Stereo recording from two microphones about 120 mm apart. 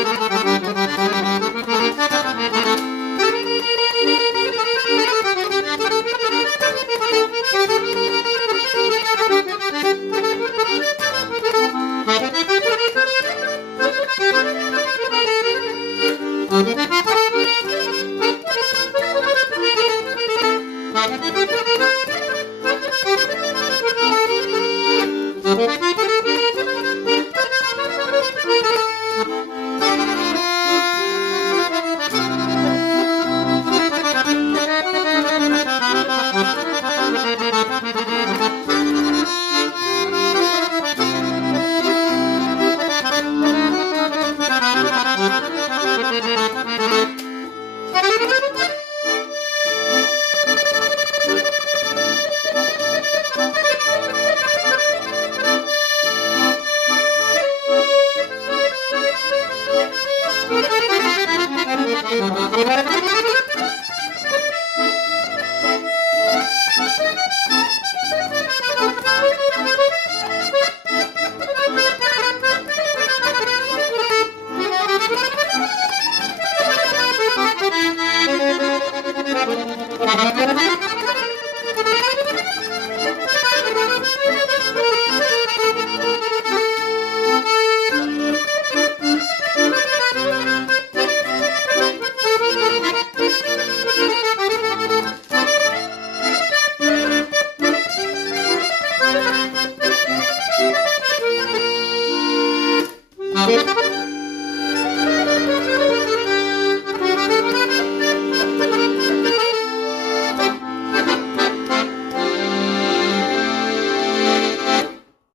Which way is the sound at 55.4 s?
15° left (ahead or behind).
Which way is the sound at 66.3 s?
20° left (ahead or behind).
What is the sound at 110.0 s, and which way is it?
Accordion, 15° left (ahead or behind).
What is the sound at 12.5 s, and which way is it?
Accordion, 15° left (ahead or behind).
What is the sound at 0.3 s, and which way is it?
Accordion, 10° left (ahead or behind).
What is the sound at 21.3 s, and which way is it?
Accordion, 10° left (ahead or behind).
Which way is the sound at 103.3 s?
5° right (ahead or behind).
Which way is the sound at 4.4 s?
15° left (ahead or behind).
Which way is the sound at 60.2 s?
10° left (ahead or behind).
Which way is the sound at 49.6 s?
15° left (ahead or behind).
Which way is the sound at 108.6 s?
15° left (ahead or behind).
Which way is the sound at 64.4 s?
25° left (ahead or behind).